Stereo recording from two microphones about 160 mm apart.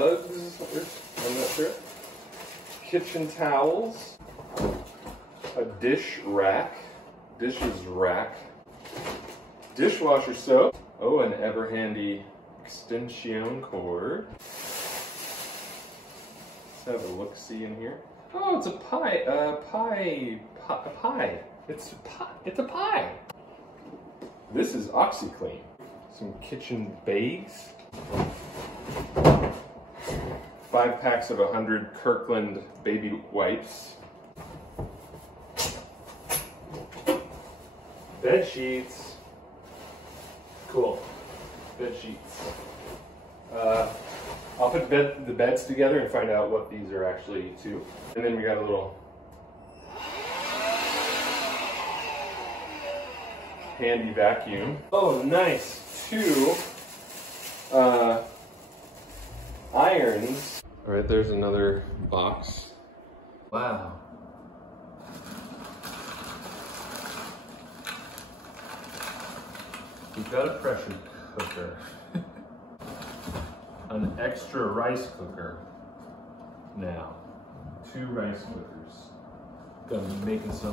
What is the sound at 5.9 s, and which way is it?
A man's voice, 20° left (ahead or behind).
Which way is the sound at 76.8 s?
Centre (ahead or behind).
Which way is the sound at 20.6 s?
25° left (ahead or behind).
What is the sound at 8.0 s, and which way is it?
A man's voice, 25° left (ahead or behind).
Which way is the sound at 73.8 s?
Centre (ahead or behind).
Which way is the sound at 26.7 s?
Centre (ahead or behind).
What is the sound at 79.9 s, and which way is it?
A man's voice, centre (ahead or behind).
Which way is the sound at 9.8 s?
25° left (ahead or behind).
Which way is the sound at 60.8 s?
20° right (ahead or behind).